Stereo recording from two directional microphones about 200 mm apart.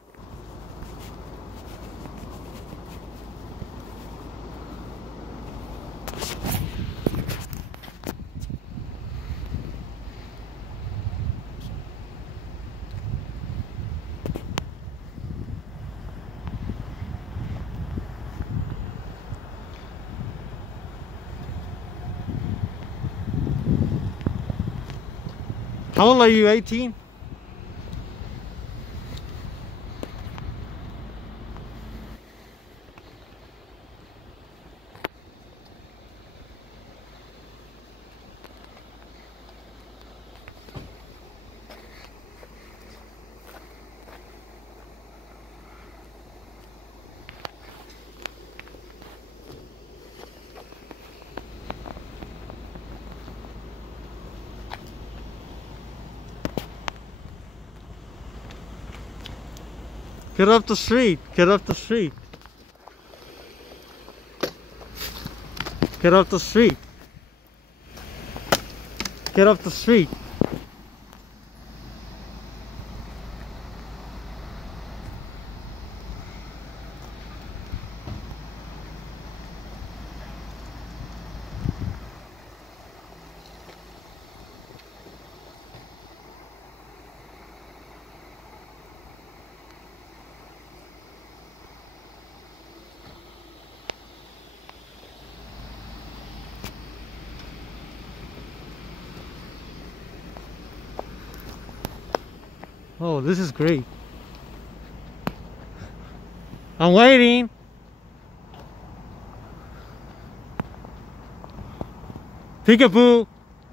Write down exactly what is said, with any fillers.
How old are you? eighteen? Get off the street, get off the street. Get off the street. Get off the street. Oh, this is great. I'm waiting. Peekaboo.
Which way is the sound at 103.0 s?
5° right (ahead or behind).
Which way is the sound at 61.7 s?
5° right (ahead or behind).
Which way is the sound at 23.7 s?
Centre (ahead or behind).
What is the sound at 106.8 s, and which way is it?
Speech, 5° left (ahead or behind).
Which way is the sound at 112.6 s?
Centre (ahead or behind).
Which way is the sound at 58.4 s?
Centre (ahead or behind).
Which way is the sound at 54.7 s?
5° left (ahead or behind).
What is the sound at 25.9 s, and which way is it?
A man's voice, 5° left (ahead or behind).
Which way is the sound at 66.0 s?
10° left (ahead or behind).